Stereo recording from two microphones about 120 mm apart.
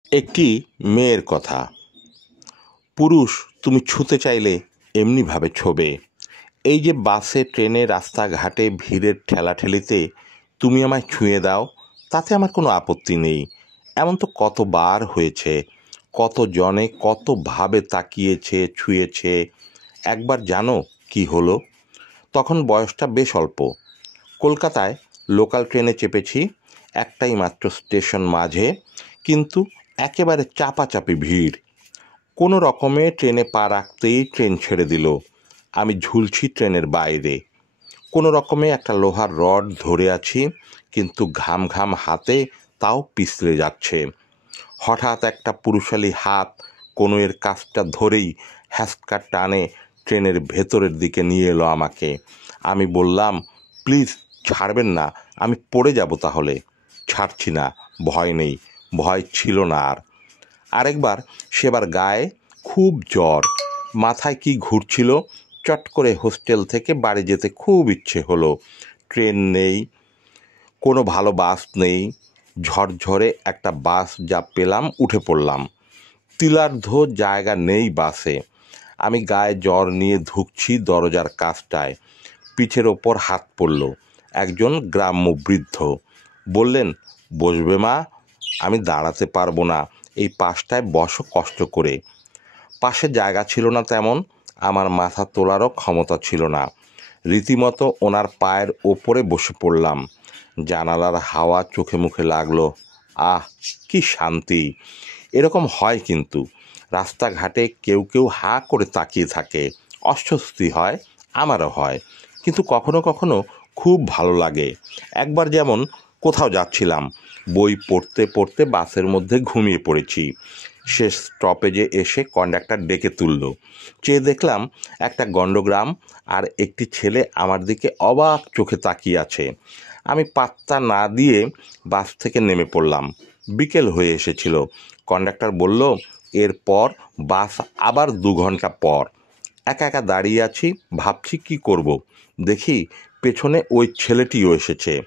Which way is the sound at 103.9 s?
20° left (ahead or behind).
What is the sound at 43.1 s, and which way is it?
Speech, 20° left (ahead or behind).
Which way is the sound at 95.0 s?
25° left (ahead or behind).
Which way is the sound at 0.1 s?
40° left (ahead or behind).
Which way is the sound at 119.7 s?
25° left (ahead or behind).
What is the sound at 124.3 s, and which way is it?
Speech, 25° left (ahead or behind).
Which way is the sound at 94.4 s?
25° left (ahead or behind).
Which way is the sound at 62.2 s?
25° left (ahead or behind).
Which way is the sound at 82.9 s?
20° left (ahead or behind).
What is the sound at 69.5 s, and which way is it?
Speech, 25° left (ahead or behind).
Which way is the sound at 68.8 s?
25° left (ahead or behind).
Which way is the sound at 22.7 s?
30° left (ahead or behind).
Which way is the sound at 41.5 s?
30° left (ahead or behind).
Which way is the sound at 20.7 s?
25° left (ahead or behind).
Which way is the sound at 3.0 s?
30° left (ahead or behind).